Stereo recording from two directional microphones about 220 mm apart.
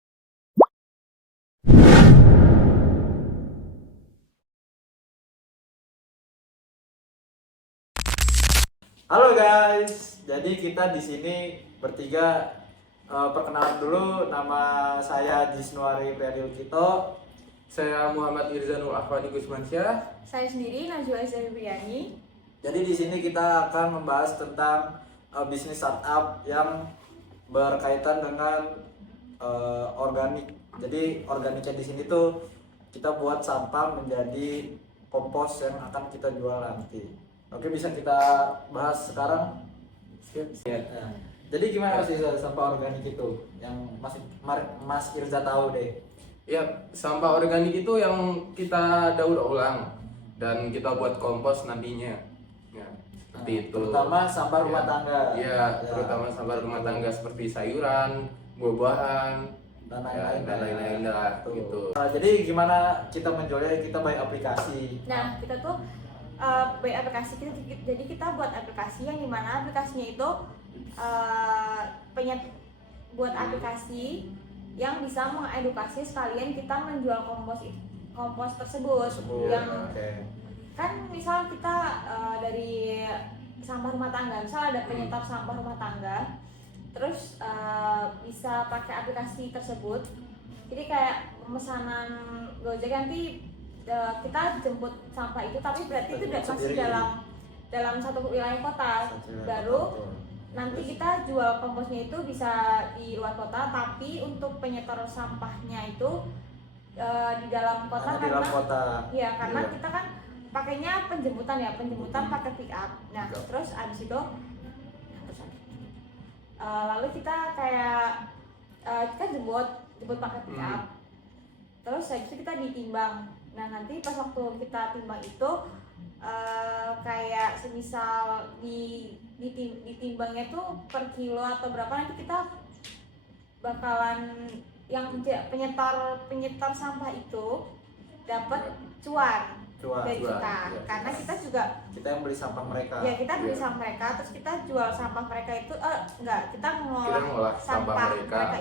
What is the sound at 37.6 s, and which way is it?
A man's voice, 15° left (ahead or behind).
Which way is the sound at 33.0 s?
15° left (ahead or behind).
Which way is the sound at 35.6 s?
20° left (ahead or behind).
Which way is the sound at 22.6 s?
15° left (ahead or behind).